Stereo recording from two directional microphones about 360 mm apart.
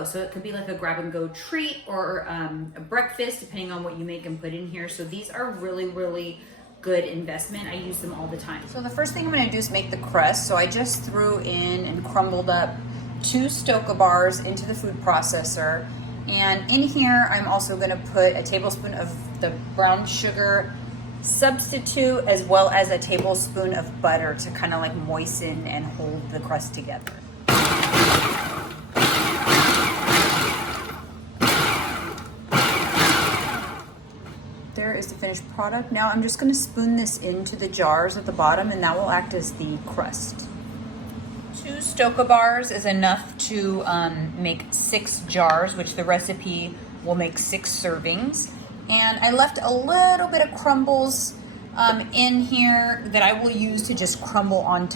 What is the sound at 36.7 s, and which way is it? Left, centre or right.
A woman's voice, centre.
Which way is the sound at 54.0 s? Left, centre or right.
Centre.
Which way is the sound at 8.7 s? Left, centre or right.
Centre.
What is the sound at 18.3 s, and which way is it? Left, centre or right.
A woman's voice, centre.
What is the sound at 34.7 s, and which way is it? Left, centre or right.
A woman's voice, centre.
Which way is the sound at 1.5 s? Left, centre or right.
Centre.